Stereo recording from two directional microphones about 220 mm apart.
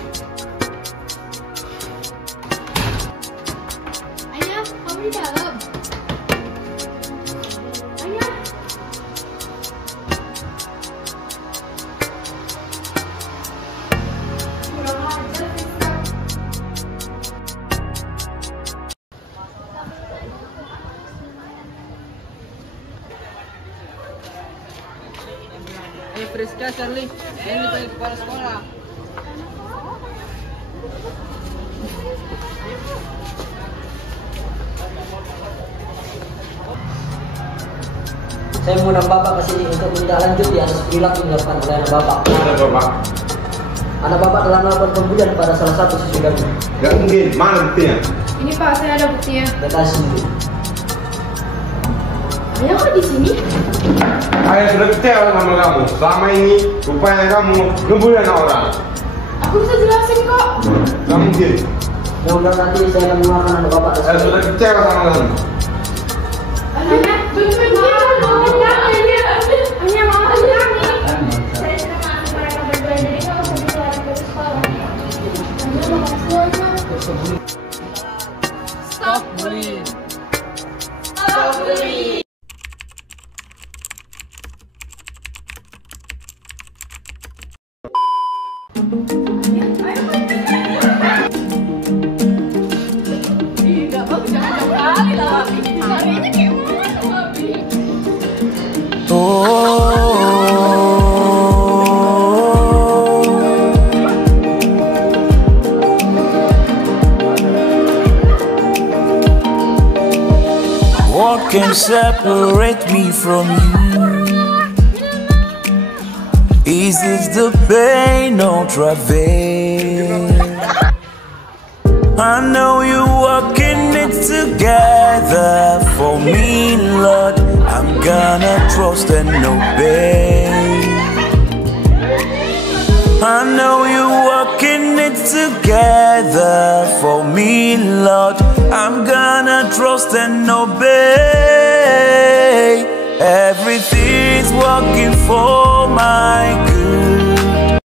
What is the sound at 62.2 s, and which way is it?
Speech, centre (ahead or behind).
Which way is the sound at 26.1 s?
Centre (ahead or behind).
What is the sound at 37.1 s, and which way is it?
Music, centre (ahead or behind).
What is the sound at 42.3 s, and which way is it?
Music, centre (ahead or behind).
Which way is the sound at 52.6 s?
Centre (ahead or behind).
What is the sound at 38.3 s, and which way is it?
Speech, centre (ahead or behind).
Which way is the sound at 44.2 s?
Centre (ahead or behind).